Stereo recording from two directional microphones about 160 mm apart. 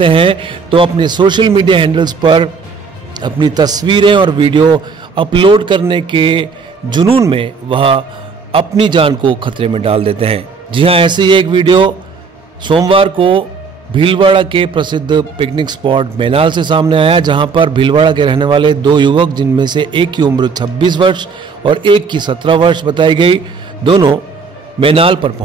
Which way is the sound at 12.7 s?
35° right (ahead or behind).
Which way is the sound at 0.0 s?
35° right (ahead or behind).